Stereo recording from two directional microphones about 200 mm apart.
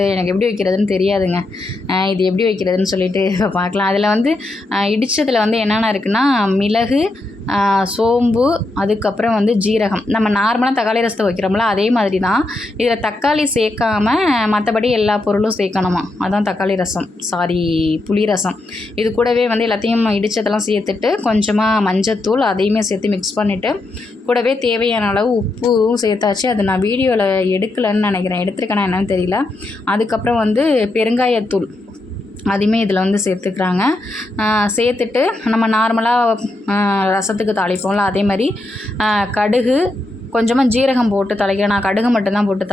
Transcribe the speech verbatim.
எனக்கு எப்படி வைக்கிறதுன்னு தெரியாதுங்க. இது எப்படி வைக்கிறதுன்னு சொல்லிட்டு பார்க்கலாம். அதில் வந்து இடித்ததில் வந்து என்னென்ன இருக்குன்னா மிளகு, சோம்பு, அதுக்கப்புறம் வந்து ஜீரகம். நம்ம நார்மலாக தக்காளி ரசத்தை வைக்கிறோம்ல அதே மாதிரி தான் இதில் தக்காளி சேர்க்காமல் மற்றபடி எல்லா பொருளும் சேர்க்கணுமா. அதான் தக்காளி ரசம், சாரி புளி ரசம். இது கூடவே வந்து எல்லாத்தையும் இடித்ததெல்லாம் சேர்த்துட்டு கொஞ்சமாக மஞ்சத்தூள் அதையுமே சேர்த்து மிக்ஸ் பண்ணிவிட்டு கூடவே தேவையான அளவு உப்பும் சேர்த்தாச்சு. அது நான் வீடியோவில் எடுக்கலைன்னு நினைக்கிறேன், எடுத்துருக்கேனா என்னன்னு தெரியல. அதுக்கப்புறம் வந்து பெருங்காயத்தூள் அதையுமே இதில் வந்து சேர்த்துக்கிறாங்க. சேர்த்துட்டு நம்ம நார்மலாக ரசத்துக்கு தாளிப்போம்ல அதே மாதிரி கடுகு கொஞ்சமாக ஜீரகம் போட்டு தாளிக்கிறேன். நான் கடுகு மட்டும்தான் போட்டு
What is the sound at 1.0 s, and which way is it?
Speech, 5° left (ahead or behind).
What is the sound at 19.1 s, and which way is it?
Speech, centre (ahead or behind).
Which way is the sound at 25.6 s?
20° left (ahead or behind).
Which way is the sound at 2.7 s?
10° left (ahead or behind).